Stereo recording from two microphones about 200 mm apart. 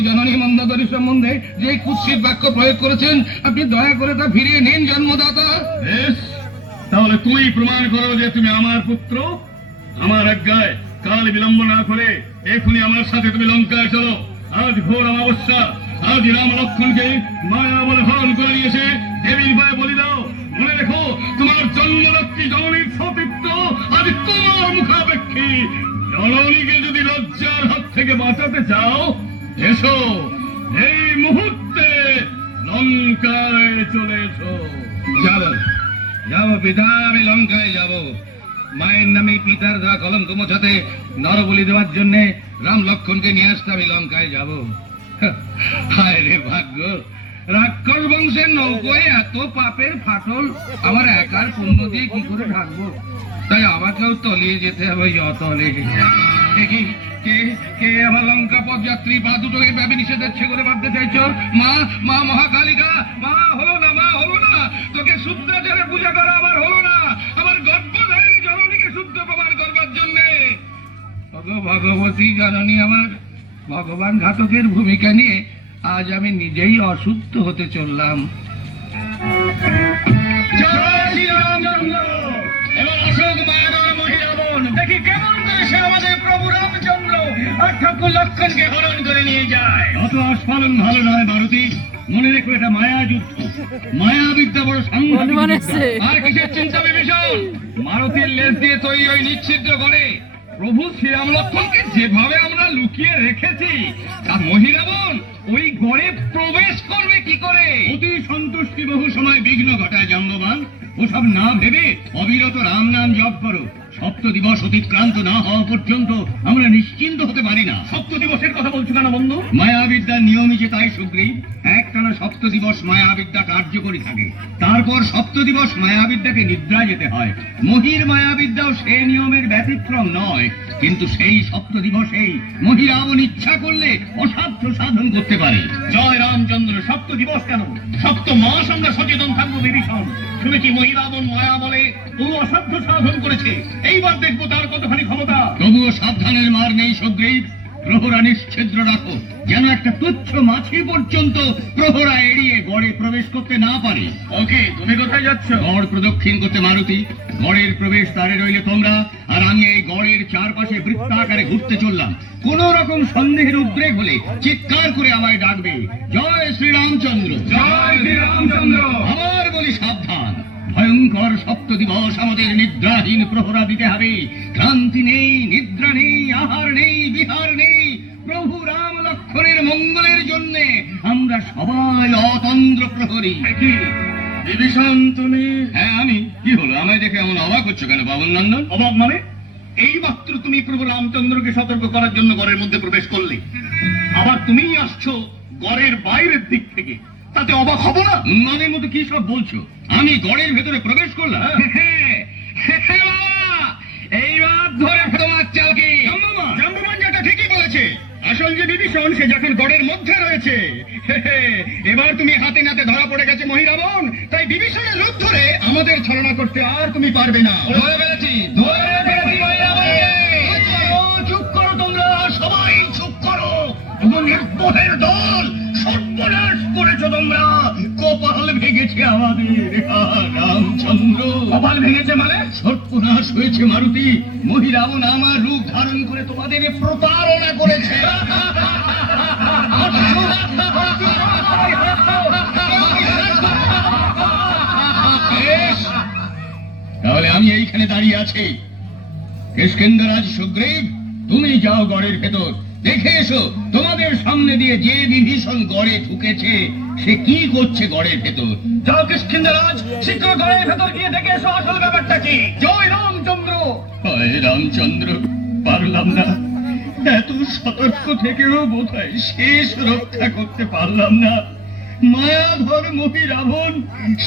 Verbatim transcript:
জননী মন্দাদরী সম্বন্ধে যে কুৎসিত বাক্য প্রয়োগ করেছেন আপনি দয়া করে তা ফিরিয়ে নিন জন্মদাতা। বেশ, তাহলে তুমি প্রমাণ করো যে তুমি আমার পুত্র। আমার আজ্ঞায় কাল বিলম্ব না করে এখনই আমার সাথে তুমি লঙ্কায় চলো। আজ ঘোর অমাবস্যা, আজ রাম লক্ষ্মণকে মায়া বলে হরণ করে নিয়েছে। দেবীর ভয়ে বলি দাও, মনে রেখো তোমার জন্মলক্ষ্মী জননীর সতীত্ব আজ তোমার মুখাপেক্ষী। জননীকে যদি লজ্জার হাত থেকে বাঁচাতে চাও, এসো এই মুহূর্তে লঙ্কায় চলে এসো। যাব যাব পিতা, আমি লঙ্কায় যাব। মায়ের নামে পিতার দেওয়া কলঙ্ক মোছাতে নরবলি দেওয়ার জন্য রাম লক্ষ্মণকে নিয়ে আসতে আমি লঙ্কায় যাব। হায় রে ভাগ্য, রাক্ষস বংশের নৌকোয় এত পাপের ফাটল আমার একার পুণ্য দিয়ে কি করে ঢাকবো? তাই আমাকেও তলিয়ে যেতে হবে অতলে। দেখি কে কে আমার লঙ্কা পদযাত্রী পা দুটোকে ব্যাপী নিষেধাজ্ঞা করে বাঁধতে চাইছো? মা মা মহাকালিকা, মা হলো না, মা হলো না। তোকে শুদ্ধাচারে পূজা করা আমার হলো না। আমার গর্ভধারিণী জননীকে শুদ্ধ প্রমাণ করবার জন্য ভগবতী জননী আমার ভগবান ঘাতকের ভূমিকা নিয়ে আজ আমি নিজেই অশুদ্ধ হতে চললাম। এবার অশোক মায়াধর মহিরাবন, দেখি কেমন করে সে আমাদের প্রভু রামচন্দ্র আর ঠাকুর লক্ষ্মণকে হরণ করে নিয়ে যায়। অত আস্ফালন ভালো নয় মারুতি, মনে রেখো এটা মায়া যুদ্ধ। মায়া বিদ্যা বড় সাংঘাতিক। আর কিসের চিন্তা বিভীষণ? মারুতির লেজ দিয়ে তৈরি ওই নিচ্ছিদ্র করে প্রভু শ্রীরাম লক্ষ্মণকে যেভাবে আমরা লুকিয়ে রেখেছি, তার মহিরাবন ওই গড়ে প্রবেশ করবে কি করে? অতি সন্তুষ্টি বহু সময় বিঘ্ন ঘটায় জাম্ববান। ওসব না ভেবে অবিরত রাম নাম জপ করো। সপ্ত দিবস অতিক্রান্ত না হওয়া পর্যন্ত আমরা নিশ্চিন্ত হতে পারি না। সপ্ত দিবসের কথা বলছো কেন বন্ধু? মায়াবিদ্যার নিয়মই যে তাই সুগ্রীব। একটানা সপ্ত দিবস মায়াবিদ্যা কার্যকরী থাকে, তারপর সপ্ত দিবস মায়াবিদ্যাকে নিদ্রা যেতে হয়। মহির মায়াবিদ্যাও সে নিয়মের ব্যতিক্রম নয়, কিন্তু সেই সপ্ত দিবসেই মহিরাবন ইচ্ছা করলে অসাধ্য সাধন করতে পারে। জয় রামচন্দ্র। সপ্ত দিবস কেন, সপ্ত মাস আমরা সচেতন থাকবো বিভীষণ। শুনেছি মহিরাবন মায়া বলে বহু অসাধ্য সাধন করেছে। এইবার দেখবো তার কতখানি ক্ষমতা। তবুও সাবধানের মার নেই সুগ্রীব। প্রহরা নিশ্ছিদ্র রাখো, যেন একটা তুচ্ছ মাছি পর্যন্ত প্রহরা এড়িয়ে গড়ে প্রবেশ করতে না পারে। ওকে, তুমি কোথায় যাচ্ছ? গড় প্রদক্ষিণ করতে মারুতি। গড়ের প্রবেশ দ্বারে রইলে তোমরা, আর আমি এই গড়ের চারপাশে বৃত্তাকারে ঘুরতে চললাম। কোন রকম সন্দেহের উদ্রেক হলে চিৎকার করে আমায় ডাকবে, জয় শ্রীরামচন্দ্র, জয় শ্রীরামচন্দ্র। আবার বলি সাবধান, ভয়ঙ্কর সপ্ত দিবস আমাদের নিদ্রাহীন প্রহরা দিতে হবে। ক্রান্তি নেই, নিদ্রা নেই, আহার নেই, বিহার নেই। প্রভু রাম লক্ষ্মণের মঙ্গলের জন্য আমরা সবাই অতন্দ্র প্রহরী। বিভীষণ তুমি? হ্যাঁ আমি। কি হলো, আমায় দেখে এমন অবাক হচ্ছ কেন বাবন নন্দন? অবাক মানে? এই মাত্র তুমি প্রভু রামচন্দ্রকে সতর্ক করার জন্য ঘরের মধ্যে প্রবেশ করলে, আবার তুমি আসছো ঘরের বাইরের দিক থেকে, তাতে অবাক হব না? মনের মতো কি সব বলছো? আমি গড়ের ভেতরে প্রবেশ করলাম? এইবার ধরে তোমার চালকে। জাম্ববান যেটা ঠিকই বলেছে। আসল যে বিভীষণ সে যখন গড়ের মধ্যে রয়েছে, এবার তুমি হাতে নাতে ধরা পড়ে গেছে মহিরাবন। তাই বিভীষণের রূপ ধরে আমাদের ছলনা করতে আর তুমি পারবে না। ধরে ফেলেছি, ধরে ফেলেছি মহিরাবনকে। চুপ করো তোমরা, সবাই চুপ করো। এবং নির্বোধের দল, সর্বনাশ করেছো তোমরা। কপাল ভেঙেছে আমাদের রামচন্দ্র। কপাল ভেঙেছে মানে? সর্বনাশ হয়েছে মারুতি। মহিরাবন আমার রূপ ধারণ করে তোমাদের প্রতারণা করেছে। তাহলে আমি এইখানে দাঁড়িয়ে আছি। কিষ্কিন্ধারাজ সুগ্রীব, তুমি যাও গড়ের ভেতর, দেখে এসো তোমাদের সামনে দিয়ে যে বিভীষণ গড়ে ঢুকেছে সে কি করছে গড়ের ভেতর। যাও কিষ্কিন্ধারাজ, শীঘ্র গড়ের ভেতর গিয়ে দেখে এসো আসল ব্যাপারটা কি। জয় রামচন্দ্র। জয় রামচন্দ্র। পারলাম না, এত সতর্ক থেকেও বোধহয় শেষ রক্ষা করতে পারলাম না। মায়াধর মহিরাবন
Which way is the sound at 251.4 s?
50° left (ahead or behind).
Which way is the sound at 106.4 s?
65° left (ahead or behind).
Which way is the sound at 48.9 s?
65° left (ahead or behind).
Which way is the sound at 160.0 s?
65° left (ahead or behind).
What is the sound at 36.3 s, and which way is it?
A man's voice, 70° left (ahead or behind).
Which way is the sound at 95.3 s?
Centre (ahead or behind).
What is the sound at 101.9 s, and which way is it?
A man's voice, 65° left (ahead or behind).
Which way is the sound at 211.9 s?
65° left (ahead or behind).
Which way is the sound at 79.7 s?
65° left (ahead or behind).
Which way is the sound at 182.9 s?
65° left (ahead or behind).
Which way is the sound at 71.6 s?
65° left (ahead or behind).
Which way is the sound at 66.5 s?
65° left (ahead or behind).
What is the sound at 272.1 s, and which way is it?
A man's voice, 50° left (ahead or behind).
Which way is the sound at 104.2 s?
65° left (ahead or behind).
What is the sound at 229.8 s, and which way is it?
A man's voice, 50° left (ahead or behind).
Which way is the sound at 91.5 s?
65° left (ahead or behind).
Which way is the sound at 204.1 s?
65° left (ahead or behind).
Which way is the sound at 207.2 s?
65° left (ahead or behind).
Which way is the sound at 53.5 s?
70° left (ahead or behind).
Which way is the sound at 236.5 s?
50° left (ahead or behind).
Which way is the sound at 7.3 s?
65° left (ahead or behind).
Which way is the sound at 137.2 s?
65° left (ahead or behind).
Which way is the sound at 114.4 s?
65° left (ahead or behind).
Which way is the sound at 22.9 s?
65° left (ahead or behind).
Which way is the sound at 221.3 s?
50° left (ahead or behind).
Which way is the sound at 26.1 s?
70° left (ahead or behind).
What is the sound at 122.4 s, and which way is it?
A man's voice, 60° left (ahead or behind).